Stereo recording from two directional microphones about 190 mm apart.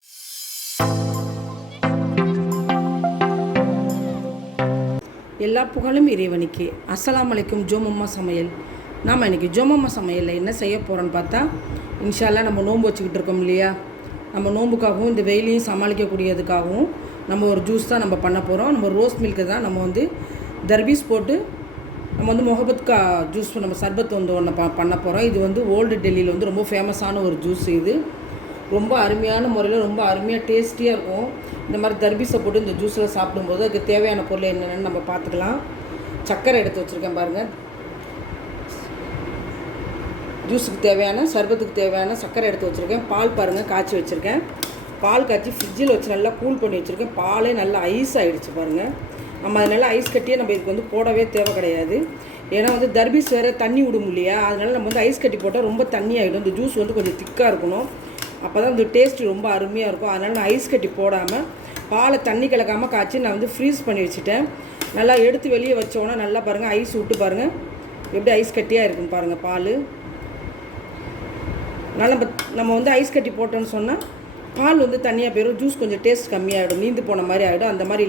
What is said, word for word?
எல்லா புகழும் இறைவனுக்கு. அஸ்ஸலாமு அலைக்கும். ஜோமம்மா சமையல். நாம் இன்றைக்கி ஜோமம்மா சமையலில் என்ன செய்ய போகிறோன்னு பார்த்தா, இன்ஷால்லா நம்ம நோன்பு வச்சுக்கிட்டு இருக்கோம் இல்லையா, நம்ம நோன்புக்காகவும் இந்த வெயிலையும் சமாளிக்கக்கூடியதுக்காகவும் நம்ம ஒரு ஜூஸ் தான் நம்ம பண்ண போகிறோம். நம்ம ரோஸ் மில்க்கு தான் நம்ம வந்து தர்பீஸ் போட்டு நம்ம வந்து முகபத்கா ஜூஸ் நம்ம சர்பத் வந்து ஒன்று ப பண்ண போகிறோம். இது வந்து ஓல்டு டெல்லியில் வந்து ரொம்ப ஃபேமஸான ஒரு ஜூஸ். இது ரொம்ப அருமையான முறையில் ரொம்ப அருமையாக டேஸ்டியாக இருக்கும். இந்த மாதிரி தர்பீஸை போட்டு இந்த ஜூஸில் சாப்பிடும்போது அதுக்கு தேவையான பொருள் என்னென்னு நம்ம பார்த்துக்கலாம். சர்க்கரை எடுத்து வச்சுருக்கேன் பாருங்கள். ஜூஸுக்கு தேவையான சர்பத்துக்கு தேவையான சர்க்கரை எடுத்து வச்சுருக்கேன். பால் பாருங்கள் காய்ச்சி வச்சுருக்கேன். பால் காய்ச்சி ஃப்ரிட்ஜில் வச்சு நல்லா கூல் பண்ணி வச்சுருக்கேன். பாலே நல்லா ஐஸ் ஆகிடுச்சு பாருங்கள். நம்ம அதனால் ஐஸ் கட்டியே நம்ம இதுக்கு வந்து போடவே தேவை கிடையாது. ஏன்னா வந்து தர்பீஸ் வேறு தண்ணி விடும் இல்லையா, அதனால் நம்ம வந்து ஐஸ் கட்டி போட்டால் ரொம்ப தண்ணி ஆகிடும். இந்த ஜூஸ் வந்து கொஞ்சம் திக்காக இருக்கணும், அப்போ தான் இந்த டேஸ்ட்டு ரொம்ப அருமையாக இருக்கும். அதனால் நான் ஐஸ் கட்டி போடாமல் பாலை தண்ணி கலக்காமல் காய்ச்சி நான் வந்து ஃப்ரீஸ் பண்ணி வச்சுட்டேன். நல்லா எடுத்து வெளியே வச்சோன்னா நல்லா பாருங்கள் ஐஸ் விட்டு பாருங்கள் எப்படி ஐஸ் கட்டியாக இருக்குன்னு பாருங்கள் பால். அதனால் நம்ம நம்ம வந்து ஐஸ் கட்டி போட்டோன்னு சொன்னால் பால் வந்து தனியாக போயிடும், ஜூஸ் கொஞ்சம் டேஸ்ட் கம்மியாகிடும், நீந்து போன மாதிரி ஆகிடும். அந்த மாதிரி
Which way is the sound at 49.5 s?
40° right (ahead or behind).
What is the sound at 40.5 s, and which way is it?
A woman's voice, 25° right (ahead or behind).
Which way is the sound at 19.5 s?
45° right (ahead or behind).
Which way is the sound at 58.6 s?
40° right (ahead or behind).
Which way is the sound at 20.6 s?
45° right (ahead or behind).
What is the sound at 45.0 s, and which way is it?
Speech, 35° right (ahead or behind).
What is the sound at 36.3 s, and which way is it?
A woman's voice, 30° right (ahead or behind).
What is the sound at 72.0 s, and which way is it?
A woman's voice, 40° right (ahead or behind).